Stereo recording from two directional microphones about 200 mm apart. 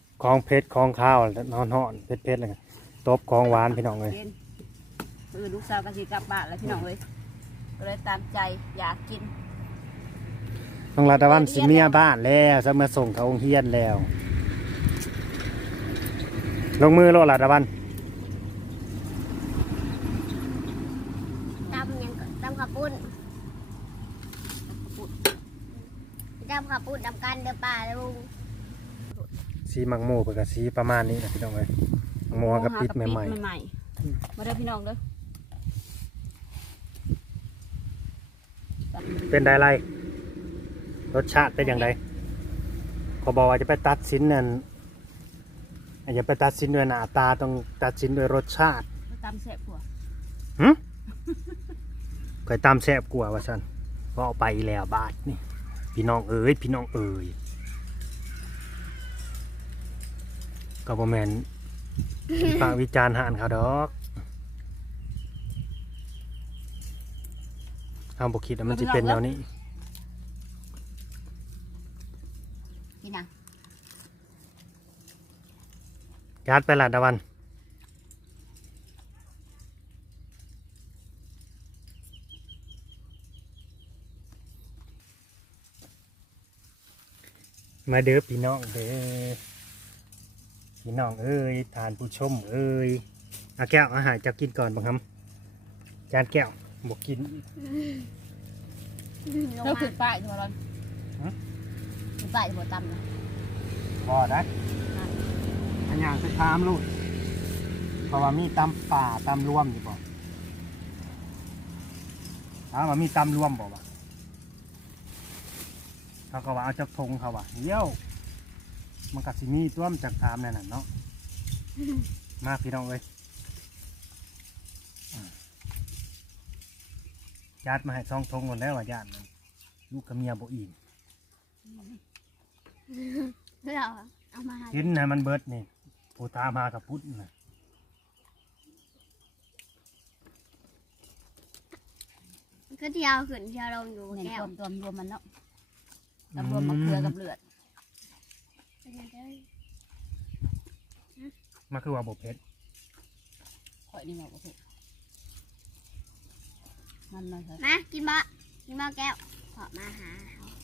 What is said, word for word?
ของเพชรของข้าวนอนห่อนเพชรเพชรเลยตบของหวานพี่น้องเลยคือลูกสาวก็สิกลับบ้านแล้วพี่น้องเลยก็เลยตามใจอยากกินน้องรัตวันสิเมียบ้านแล้วจะมาส่งเขาองเฮียนแล้วลงมือโลรัตวันตำยังตำข้าวปุ้นตำข้าวปุ้นตำกันเดือป่าเลยลุงสีมังโม่เปิดกับสีประมาณนี้นะพี่น้องเลยมังโม่กับปิดใหม่ๆมาเด้อพี่น้องเด้อเป็นได้ไรรสชาติเป็นอย่างไรเขาบอกว่าจะไปตัดสินนั่นอย่าไปตัดสินด้วยหน้าตาต้องตัดสินด้วยรสชาติตำแซ่บกว่าหืมเคยตำแซ่บกว่าว่าสันก็ไปแล้วบาทนี่พี่น้องเอ๋ยพี่น้องเอ๋ยก็บ่แม่นฝากวิจารณ์หานเขาดอกเอาบ่คิดว่ามันจะเป็นแนวนี้กินนะยัดไปละตะวันมาเด้อพี่น้องเด้อพี่น้องเอ้ยทานผู้ชมเอ้ยอาแก้วอาหารจะกินก่อนบ้างครับจานแก้วบอกกินเราขึ้นป้ายตัวร้อนขึ้นป้ายตัวตำนะพอได้อันอย่างไปทามลูกเพราะว่ามีตำป่าตำรวมอยู่บ่ถามว่ามีตำรวมบ่วะเขาก็ว่าเอาจักทงเขาว่าเยี่ยวมันกัดสิมีต้วมจากทามนั่นน่ะเนาะมาพี่น้องเลยญาติมาให้ซองทงก่อนแล้วว่าญาติลูกกับเมียบ่อิ่มกินนะมันเบิดนี่ผู้ตามหากับพุทธนะก็เที่ยวขึ้นเที่ยวลงอยู่แก้วตัวรวมมันเนาะกับรวมมะเขือกับเลือดมาคือว่าบกเพชรข่อยนี่มาบกเพชรมันมาเถอะมากินบะกินบะแก้วขอมาหา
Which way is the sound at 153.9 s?
20° left (ahead or behind).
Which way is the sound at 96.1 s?
50° right (ahead or behind).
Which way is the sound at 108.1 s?
15° right (ahead or behind).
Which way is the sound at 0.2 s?
10° right (ahead or behind).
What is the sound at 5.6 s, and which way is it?
Speech, 15° left (ahead or behind).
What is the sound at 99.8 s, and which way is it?
Speech, 20° left (ahead or behind).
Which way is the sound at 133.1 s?
5° left (ahead or behind).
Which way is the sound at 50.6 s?
Centre (ahead or behind).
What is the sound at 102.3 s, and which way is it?
Speech, 20° left (ahead or behind).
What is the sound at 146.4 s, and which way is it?
Livestock, 5° right (ahead or behind).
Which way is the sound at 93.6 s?
60° right (ahead or behind).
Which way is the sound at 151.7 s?
10° right (ahead or behind).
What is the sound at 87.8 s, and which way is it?
Speech, 45° right (ahead or behind).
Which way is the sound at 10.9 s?
20° right (ahead or behind).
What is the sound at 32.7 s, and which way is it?
Speech, 10° left (ahead or behind).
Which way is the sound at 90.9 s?
35° right (ahead or behind).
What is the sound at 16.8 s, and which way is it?
Speech, 15° right (ahead or behind).